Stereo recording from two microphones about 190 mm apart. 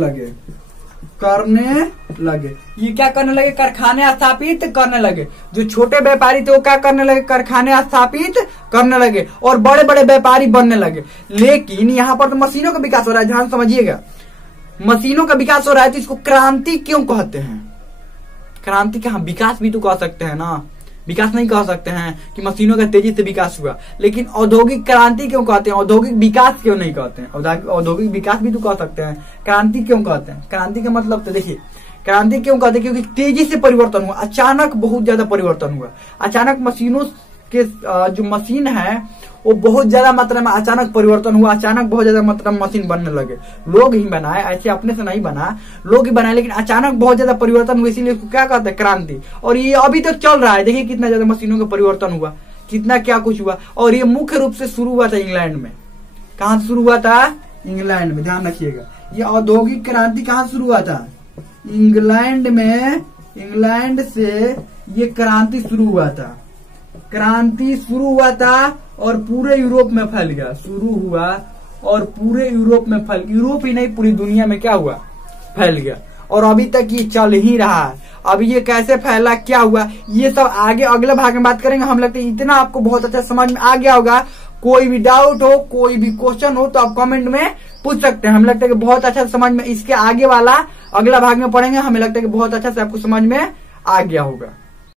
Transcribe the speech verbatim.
लगे करने लगे ये क्या करने लगे? कारखाने स्थापित करने लगे। जो छोटे व्यापारी थे वो क्या करने लगे? कारखाने स्थापित करने लगे और बड़े बड़े व्यापारी बनने लगे। लेकिन यहाँ पर तो मशीनों का विकास हो रहा है, ध्यान समझिएगा, मशीनों का विकास हो रहा है तो इसको क्रांति क्यों कहते हैं? क्रांति क्या, विकास भी तो कह सकते हैं ना, विकास नहीं कह सकते हैं कि मशीनों का तेजी से विकास हुआ। लेकिन औद्योगिक क्रांति क्यों कहते हैं? औद्योगिक विकास क्यों नहीं कहते हैं? औद्योगिक विकास भी तो कह सकते हैं, क्रांति क्यों कहते हैं? क्रांति का मतलब तो देखिए, क्रांति क्यों कहते हैं? क्योंकि तेजी से परिवर्तन हुआ, अचानक बहुत ज्यादा परिवर्तन हुआ। अचानक मशीनों के जो मशीन है वो बहुत ज्यादा मात्रा में अचानक परिवर्तन हुआ, अचानक बहुत ज्यादा मात्रा में मशीन बनने लगे। लोग ही बनाए, ऐसे अपने से नहीं बना, लोग ही बनाए, लेकिन अचानक बहुत ज्यादा परिवर्तन हुआ, इसीलिए इसको क्या कहते हैं? क्रांति। और ये अभी तक चल रहा है, देखिए कितना ज्यादा मशीनों का परिवर्तन हुआ, कितना क्या कुछ हुआ। और ये मुख्य रूप से शुरू हुआ था इंग्लैंड में। कहाँ से शुरू हुआ था? इंग्लैंड में, ध्यान रखिएगा। ये औद्योगिक क्रांति कहाँ शुरू हुआ था? इंग्लैंड में। इंग्लैंड से ये क्रांति शुरू हुआ था, क्रांति शुरू हुआ था और पूरे यूरोप में फैल गया। शुरू हुआ और पूरे यूरोप में फैल, यूरोप ही नहीं पूरी दुनिया में क्या हुआ? फैल गया। और अभी तक ये चल ही रहा है। अब ये कैसे फैला, क्या हुआ, ये सब आगे अगले भाग में बात करेंगे। हम लगते हैं इतना आपको बहुत अच्छा समझ में आ गया होगा। कोई भी डाउट हो, कोई भी क्वेश्चन हो तो आप कमेंट में पूछ सकते हैं। हमें लगता है कि बहुत अच्छा समझ में, इसके आगे वाला अगला भाग में पढ़ेंगे, हमें लगता है कि बहुत अच्छा से आपको समझ में आ गया होगा।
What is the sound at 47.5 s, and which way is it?
Speech, centre (ahead or behind).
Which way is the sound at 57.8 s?
20° left (ahead or behind).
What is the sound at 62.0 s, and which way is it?
A woman's voice, 20° left (ahead or behind).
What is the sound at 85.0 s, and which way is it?
Speech, 20° left (ahead or behind).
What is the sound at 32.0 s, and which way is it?
Speech, 5° left (ahead or behind).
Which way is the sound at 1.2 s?
20° left (ahead or behind).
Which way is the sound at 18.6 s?
Centre (ahead or behind).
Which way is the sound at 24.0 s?
Centre (ahead or behind).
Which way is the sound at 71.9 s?
10° left (ahead or behind).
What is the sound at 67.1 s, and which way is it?
A man's voice, 15° left (ahead or behind).